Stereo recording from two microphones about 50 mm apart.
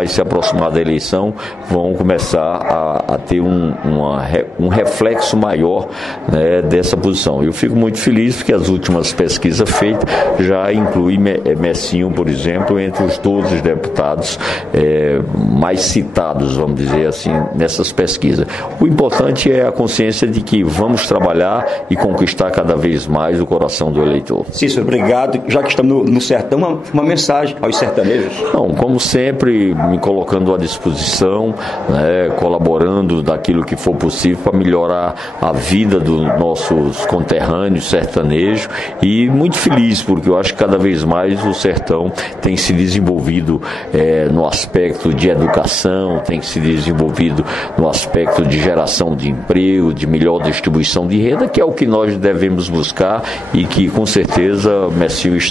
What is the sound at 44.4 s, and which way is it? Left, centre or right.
Speech, centre.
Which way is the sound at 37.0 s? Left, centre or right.
Centre.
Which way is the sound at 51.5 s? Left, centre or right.
Centre.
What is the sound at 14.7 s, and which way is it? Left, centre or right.
Speech, right.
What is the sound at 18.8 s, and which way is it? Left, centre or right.
Speech, right.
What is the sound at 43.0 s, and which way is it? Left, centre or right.
A man's voice, left.